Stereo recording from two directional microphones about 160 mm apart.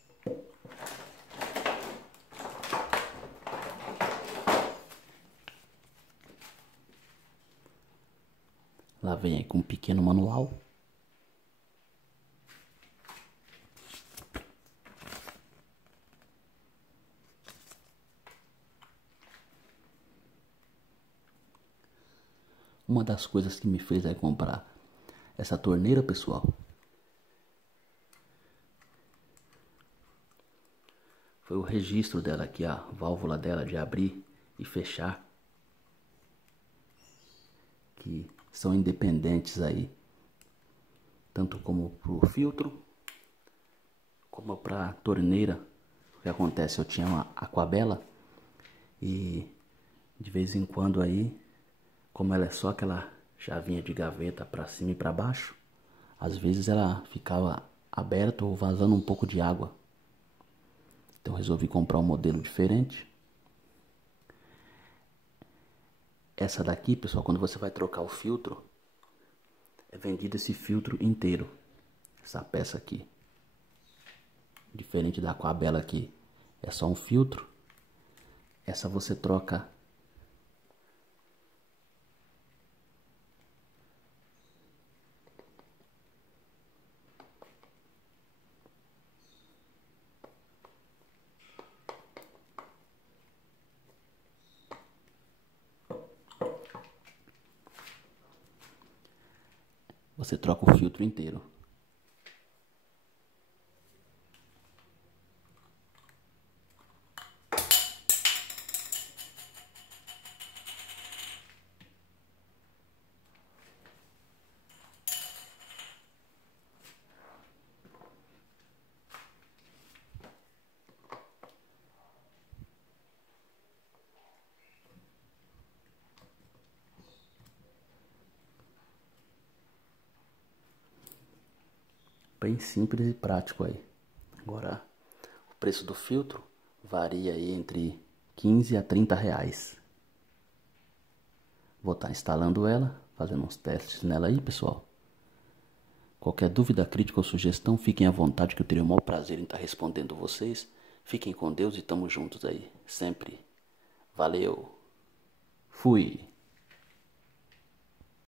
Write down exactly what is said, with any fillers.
Lá vem aí com um pequeno manual. Uma das coisas que me fez aí comprar essa torneira, pessoal, foi o registro dela aqui, a válvula dela de abrir e fechar, que são independentes aí, tanto como para o filtro, como para a torneira. O que acontece, eu tinha uma Aquabela e de vez em quando aí, como ela é só aquela chavinha de gaveta para cima e para baixo, às vezes ela ficava aberta ou vazando um pouco de água. Então resolvi comprar um modelo diferente. Essa daqui, pessoal, quando você vai trocar o filtro, é vendido esse filtro inteiro. Essa peça aqui. Diferente da Aquabela aqui, é só um filtro. Essa você troca Você troca o filtro inteiro. Bem simples e prático aí. Agora, o preço do filtro varia aí entre quinze a trinta reais. Vou estar instalando ela, fazendo uns testes nela aí, pessoal. Qualquer dúvida, crítica ou sugestão, fiquem à vontade que eu terei o maior prazer em estar respondendo vocês. Fiquem com Deus e tamo juntos aí, sempre. Valeu. Fui.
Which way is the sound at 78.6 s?
20° right (ahead or behind).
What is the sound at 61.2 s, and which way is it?
Speech, 30° right (ahead or behind).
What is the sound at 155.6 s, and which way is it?
Speech, 20° right (ahead or behind).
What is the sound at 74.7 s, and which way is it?
Speech, 30° right (ahead or behind).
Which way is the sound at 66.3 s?
25° right (ahead or behind).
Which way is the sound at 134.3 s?
15° right (ahead or behind).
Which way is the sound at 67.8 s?
25° right (ahead or behind).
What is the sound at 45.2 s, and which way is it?
Speech, 10° right (ahead or behind).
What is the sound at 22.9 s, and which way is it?
Speech, 30° right (ahead or behind).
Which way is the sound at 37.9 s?
15° right (ahead or behind).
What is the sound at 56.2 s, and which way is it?
Speech, 35° right (ahead or behind).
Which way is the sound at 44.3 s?
10° right (ahead or behind).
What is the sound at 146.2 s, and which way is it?
Speech, 35° right (ahead or behind).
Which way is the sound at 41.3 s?
20° right (ahead or behind).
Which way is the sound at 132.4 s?
15° right (ahead or behind).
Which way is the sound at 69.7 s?
15° right (ahead or behind).